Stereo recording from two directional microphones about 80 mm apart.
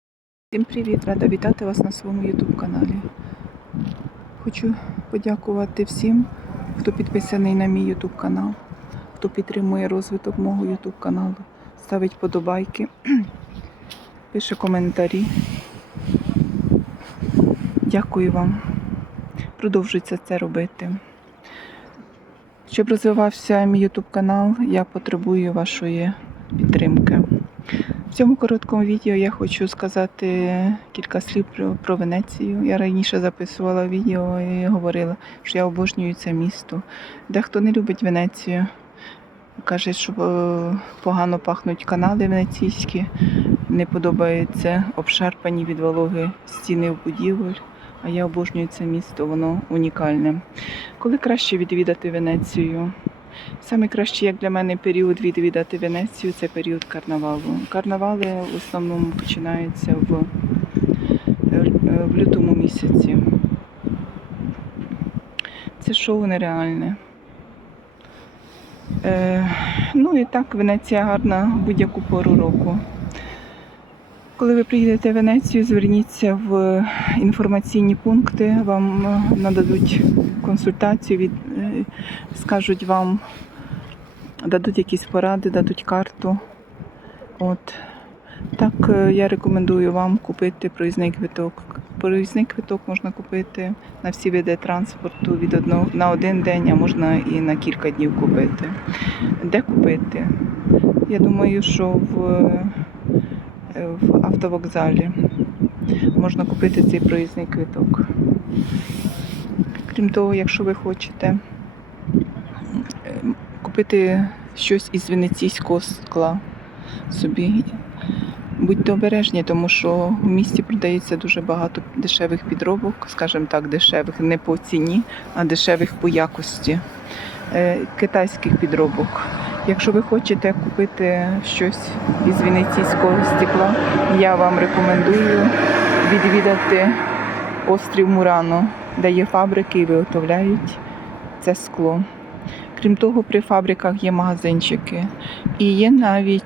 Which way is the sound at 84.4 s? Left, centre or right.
Left.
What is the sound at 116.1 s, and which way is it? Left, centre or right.
Speech, centre.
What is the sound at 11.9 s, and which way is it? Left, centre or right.
Speech, left.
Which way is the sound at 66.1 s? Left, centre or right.
Centre.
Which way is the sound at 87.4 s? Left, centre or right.
Left.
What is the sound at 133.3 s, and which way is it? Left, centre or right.
Speech, centre.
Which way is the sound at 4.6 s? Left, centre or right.
Centre.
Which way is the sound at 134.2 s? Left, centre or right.
Centre.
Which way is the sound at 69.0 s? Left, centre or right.
Centre.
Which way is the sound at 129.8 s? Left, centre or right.
Centre.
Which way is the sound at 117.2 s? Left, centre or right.
Centre.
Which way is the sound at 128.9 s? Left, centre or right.
Left.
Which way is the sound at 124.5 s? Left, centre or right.
Centre.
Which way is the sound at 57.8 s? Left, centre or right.
Centre.